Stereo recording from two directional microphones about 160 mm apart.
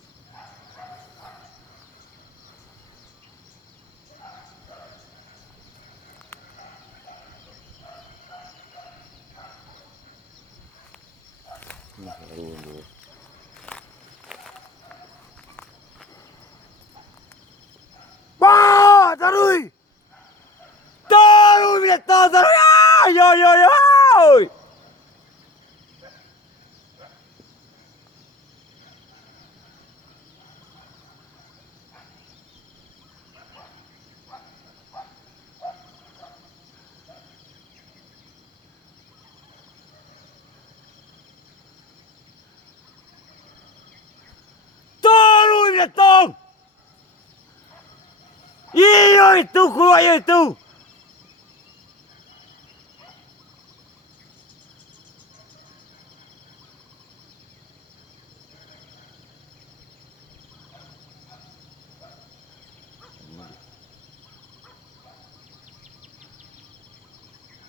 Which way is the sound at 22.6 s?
20° left (ahead or behind).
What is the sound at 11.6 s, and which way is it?
Wild animals, 10° left (ahead or behind).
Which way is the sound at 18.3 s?
20° left (ahead or behind).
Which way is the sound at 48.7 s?
20° left (ahead or behind).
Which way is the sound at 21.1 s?
25° left (ahead or behind).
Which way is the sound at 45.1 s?
30° left (ahead or behind).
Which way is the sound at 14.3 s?
Centre (ahead or behind).